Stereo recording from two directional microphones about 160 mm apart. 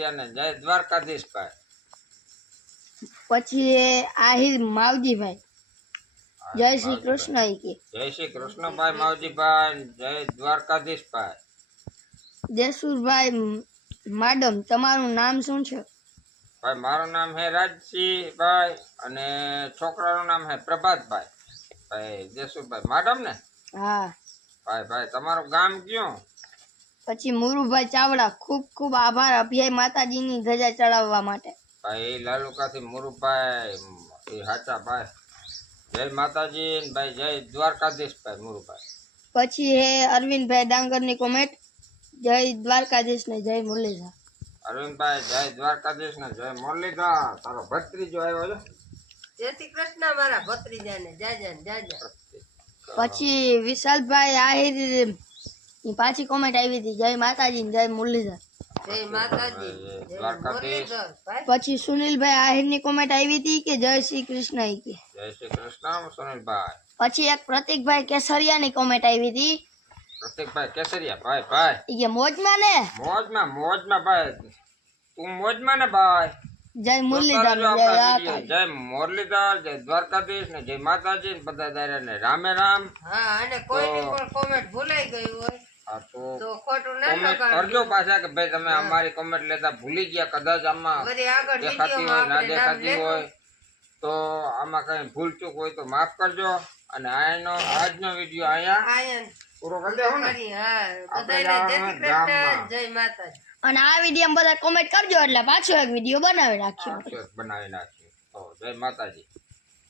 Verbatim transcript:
જય દ્વારકાધીશ ભાઈ. પછી આહિર માવજીભાઈ જય શ્રી કૃષ્ણ કે જય શ્રી કૃષ્ણ ભાઈ માવજીભાઈ જય દ્વારકાધીશ ભાઈ. દેસુરભાઈ મેડમ તમારું નામ શું છે? ભાઈ મારું નામ હે રાજસિંહ ભાઈ અને છોકરાનું નામ હે પ્રભાતભાઈ. ભાઈ દેસુરભાઈ મેડમ ને? હા ભાઈ. ભાઈ તમારું ગામ કયું? પછી મુરુભાઈ ચાવડા ખૂબ ખૂબ આભાર અભિયાય માતાજીની ધજા ચડાવવા માટે. ભાઈ લાલુકાથી મુરુભાઈ એ હાચા ભાઈ. જય માતાજી ભાઈ જય દ્વારકાધીશ ભાઈ મુરુભાઈ. પછી હે અરવિંદભાઈ ડાંગરની કોમેન્ટ જય દ્વારકાધીશ ને જય મુરલીધર. અરવિંદભાઈ જય દ્વારકાધીશ ને જય મુરલીધર. તારો ભત્રીજો આવ્યો છે. જય શ્રી કૃષ્ણ મારા ભત્રીજાને જય જય જય જય. પછી વિશાલભાઈ આહિર ની પાછી કોમેન્ટ આવી હતી જય માતાજી જય મુરલીધર. જય માતાજી જય મુરલીધર. પછી સુનિલભાઈ આહિર ની કોમેન્ટ આવી હતી કે જય શ્રી કૃષ્ણ કે જય શ્રી કૃષ્ણ સુનિલભાઈ. પછી એક પ્રતિકભાઈ કેસરિયા ની કોમેન્ટ આવી હતી. પ્રતિકભાઈ કેસરિયા ભાઈ ભાઈ એ મોજમાં ને? મોજમાં મોજમાં ભાઈ. તું મોજમાં ને ભાઈ? જય મુરલીધર જય મુરલીધર જય દ્વારકાધીશ ને જય માતાજી ને બધા દારે ને રામે રામ. હા અને કોઈની પણ કોમેન્ટ ભૂલાઈ ગઈ હોય તો ખોટું ના કરજો પાછા કે ભાઈ તમે અમારી કોમેન્ટ લેતા ભૂલી ગયા. કદાચ આમાં દેખાતી હોય ના દેખાતી હોય તો આમાં કઈ ભૂલ ચૂક હોય તો માફ કરજો. અને આનો આજનો વિડીયો અહીંયા પૂરો કરી દેવો ને. જય માતાજી. અને આ વિડીયો બધા કોમેન્ટ કરજો એટલે પાછો એક વિડીયો બનાવી નાખ્યો બનાવી નાખ્યો. જય માતાજી.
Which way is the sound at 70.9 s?
Centre (ahead or behind).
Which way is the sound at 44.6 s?
5° right (ahead or behind).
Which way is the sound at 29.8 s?
40° left (ahead or behind).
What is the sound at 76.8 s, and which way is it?
Speech, 45° left (ahead or behind).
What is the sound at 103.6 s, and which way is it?
A woman's voice, 45° left (ahead or behind).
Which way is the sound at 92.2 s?
15° right (ahead or behind).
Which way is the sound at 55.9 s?
40° left (ahead or behind).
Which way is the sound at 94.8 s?
20° right (ahead or behind).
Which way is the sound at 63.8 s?
15° left (ahead or behind).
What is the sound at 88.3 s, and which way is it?
A man's voice, 25° right (ahead or behind).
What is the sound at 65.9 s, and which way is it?
A man's voice, 5° right (ahead or behind).